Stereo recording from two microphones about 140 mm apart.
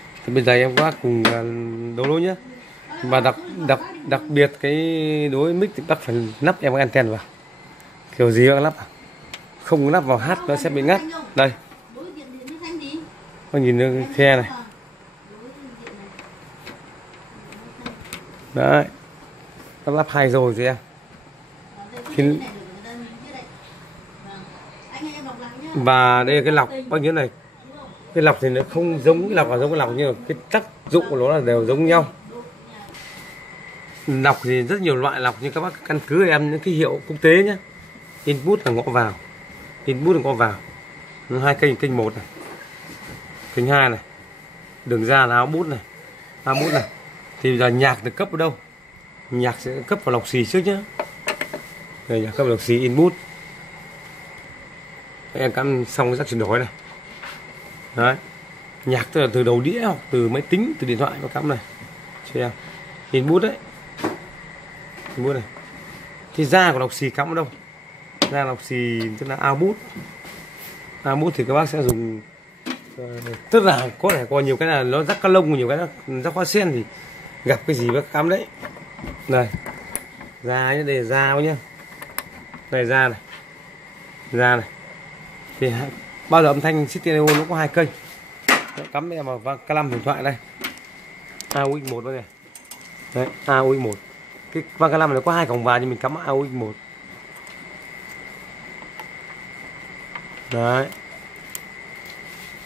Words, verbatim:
Thì bây giờ em bác cùng đấu lỗ nhá. Và đặc đặc đặc biệt cái đối mic thì bác phải lắp em cái anten vào. Kiểu gì bác lắp à? Không lắp vào hát nó sẽ bị ngắt. Đây. Bác nhìn cái khe này. Đấy. Bác lắp hai rồi rồi em. Khi... Và đây là cái lọc bác nhớ này. Cái lọc thì nó không giống cái lọc là giống cái lọc, nhưng cái tác dụng của nó là đều giống nhau. Lọc thì rất nhiều loại lọc, nhưng các bác căn cứ em những cái hiệu quốc tế nhé. Input là ngõ vào, input là ngõ vào, nó hai kênh, kênh một này, kênh hai này, đường ra là output này, output này. Thì giờ nhạc được cấp ở đâu? Nhạc sẽ cấp vào lọc xì trước nhé. Đây, nhạc cấp vào lọc xì input. Em cắm xong cái rắc chuyển đổi này. Đấy, nhạc tức là từ đầu đĩa hoặc từ máy tính, từ điện thoại nó cắm này cho em. Input đấy, input này. Thì ra của lọc xì cắm ở đâu? Ra lọc xì tức là output. Output thì các bác sẽ dùng, uh, tức là có thể có nhiều cái là nó rắc cá lông, nhiều cái là rắc hoa sen, thì gặp cái gì bác cắm đấy. Này, ra nhé, đây là ra nhá, đây là ra này, ra này. Thì bao giờ âm thanh stereo nó có hai kênh. Đấy, cắm em vào ca năm điện thoại đây, a u ích một đây này. Đấy, a u ích một. Cái vang ca năm nó có hai cổng vào, nhưng mình cắm a u ích một. Đấy.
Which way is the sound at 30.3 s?
5° left (ahead or behind).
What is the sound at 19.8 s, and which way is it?
Speech, 30° right (ahead or behind).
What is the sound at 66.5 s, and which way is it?
A man's voice, 5° right (ahead or behind).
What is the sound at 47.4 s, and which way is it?
Speech, centre (ahead or behind).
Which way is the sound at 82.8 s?
Centre (ahead or behind).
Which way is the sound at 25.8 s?
5° right (ahead or behind).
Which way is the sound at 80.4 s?
30° right (ahead or behind).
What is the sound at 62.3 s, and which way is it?
A man's voice, 10° left (ahead or behind).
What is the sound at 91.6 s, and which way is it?
A man's voice, centre (ahead or behind).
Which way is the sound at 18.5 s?
10° right (ahead or behind).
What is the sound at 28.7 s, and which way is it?
Speech, 10° right (ahead or behind).